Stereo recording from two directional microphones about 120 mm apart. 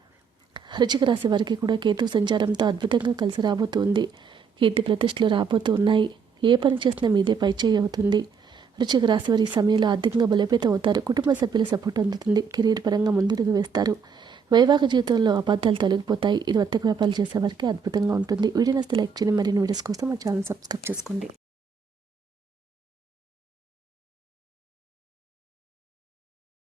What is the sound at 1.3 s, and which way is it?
A woman's voice, 40° right (ahead or behind).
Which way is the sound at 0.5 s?
40° right (ahead or behind).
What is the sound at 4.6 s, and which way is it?
A woman's voice, 45° right (ahead or behind).